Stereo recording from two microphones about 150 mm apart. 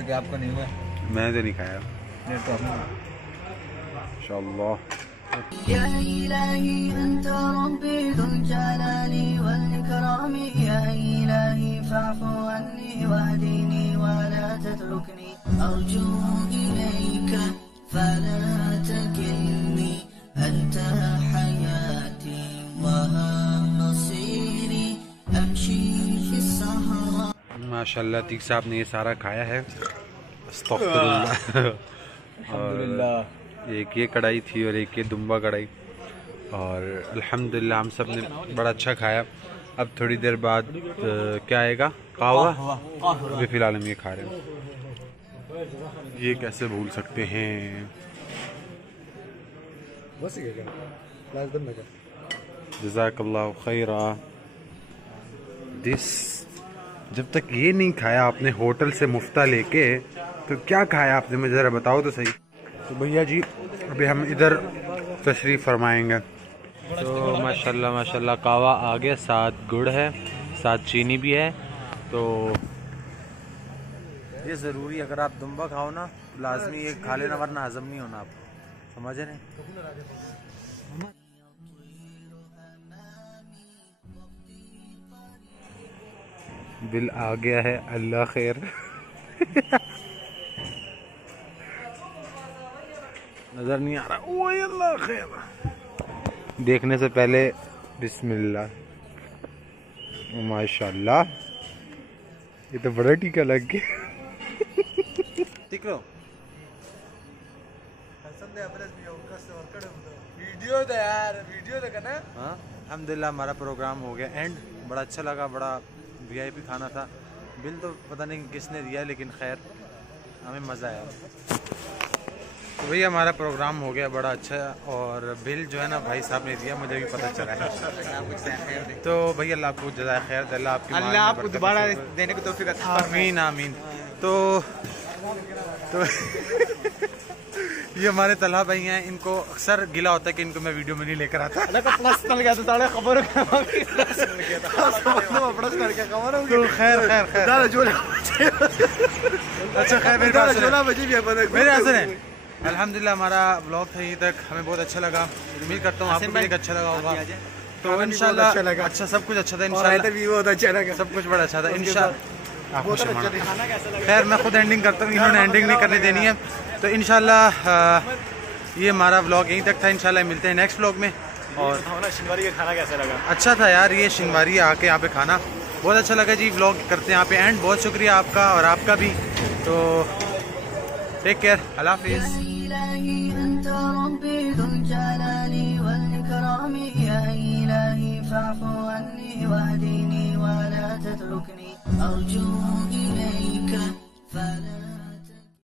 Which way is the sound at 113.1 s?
Centre (ahead or behind).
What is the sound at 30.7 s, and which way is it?
Mantra, centre (ahead or behind).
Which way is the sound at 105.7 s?
20° right (ahead or behind).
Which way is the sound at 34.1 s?
15° left (ahead or behind).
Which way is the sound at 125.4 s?
10° right (ahead or behind).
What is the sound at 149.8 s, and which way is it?
A man's voice, 10° right (ahead or behind).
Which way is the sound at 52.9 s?
20° left (ahead or behind).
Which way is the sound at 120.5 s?
20° right (ahead or behind).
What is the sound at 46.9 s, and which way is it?
A man's voice, 25° left (ahead or behind).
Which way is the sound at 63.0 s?
30° left (ahead or behind).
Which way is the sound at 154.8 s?
25° right (ahead or behind).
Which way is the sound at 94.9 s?
15° left (ahead or behind).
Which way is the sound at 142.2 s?
50° left (ahead or behind).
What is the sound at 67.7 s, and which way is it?
A man's voice, 10° right (ahead or behind).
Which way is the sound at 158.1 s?
10° right (ahead or behind).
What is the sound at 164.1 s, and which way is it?
A man's voice, 5° right (ahead or behind).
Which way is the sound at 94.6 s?
5° right (ahead or behind).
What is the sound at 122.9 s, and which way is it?
A man's voice, 5° right (ahead or behind).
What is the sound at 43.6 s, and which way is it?
Speech, 5° left (ahead or behind).